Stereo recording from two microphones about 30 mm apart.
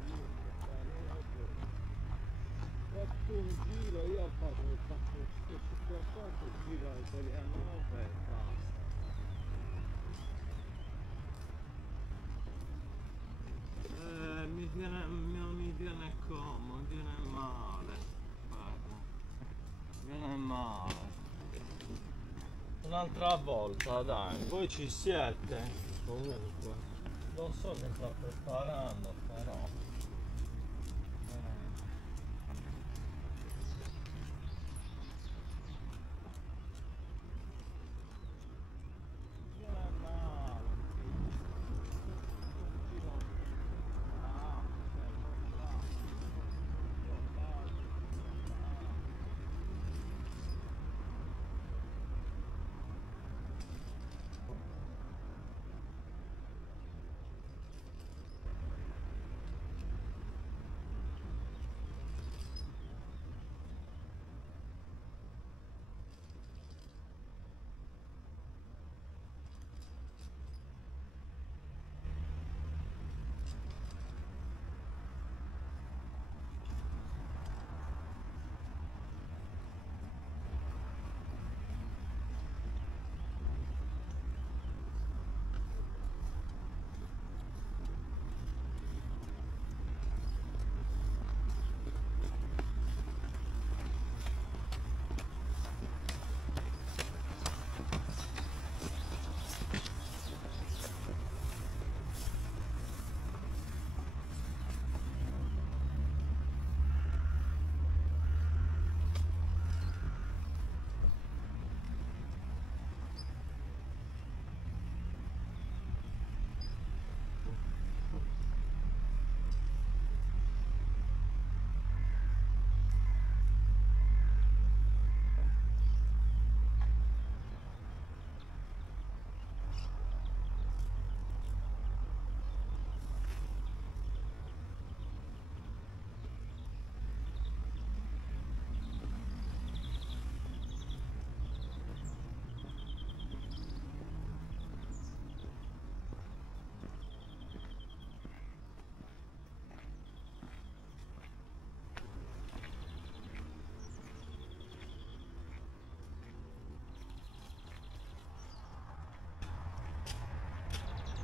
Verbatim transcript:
Fatto un giro, io ho fatto, ho fatto questo fatto il giro italiano e basta. Eh, mi viene, non mi viene comodo, mi viene male, guarda, mi viene male. Un'altra volta, dai, voi ci siete, comunque, lo so che sta preparando, però.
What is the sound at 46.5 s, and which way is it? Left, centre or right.
Vehicle, centre.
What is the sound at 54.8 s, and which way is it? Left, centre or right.
Music, centre.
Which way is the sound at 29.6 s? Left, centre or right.
Centre.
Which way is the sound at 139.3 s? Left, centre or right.
Centre.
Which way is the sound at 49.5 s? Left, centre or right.
Centre.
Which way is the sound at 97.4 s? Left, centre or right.
Right.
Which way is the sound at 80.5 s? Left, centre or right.
Centre.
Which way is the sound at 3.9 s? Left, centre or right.
Centre.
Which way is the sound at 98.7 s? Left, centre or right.
Centre.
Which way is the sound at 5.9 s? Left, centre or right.
Centre.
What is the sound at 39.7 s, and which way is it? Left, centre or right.
Vehicle, centre.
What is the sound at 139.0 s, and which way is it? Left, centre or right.
Vehicle, centre.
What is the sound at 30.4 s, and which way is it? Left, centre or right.
Vehicle, centre.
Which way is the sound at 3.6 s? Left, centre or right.
Right.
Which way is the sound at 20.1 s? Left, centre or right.
Right.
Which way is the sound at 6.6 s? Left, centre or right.
Centre.